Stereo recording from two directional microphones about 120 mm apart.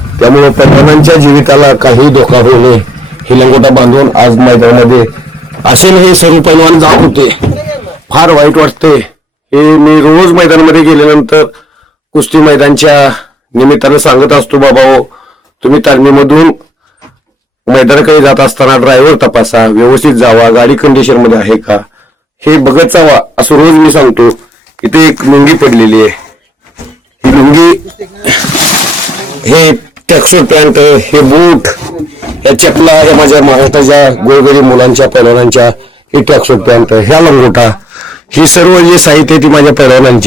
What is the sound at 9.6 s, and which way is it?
A man's voice, centre (ahead or behind).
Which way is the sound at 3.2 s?
60° right (ahead or behind).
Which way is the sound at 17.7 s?
Centre (ahead or behind).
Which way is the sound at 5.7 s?
60° right (ahead or behind).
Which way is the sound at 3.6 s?
45° right (ahead or behind).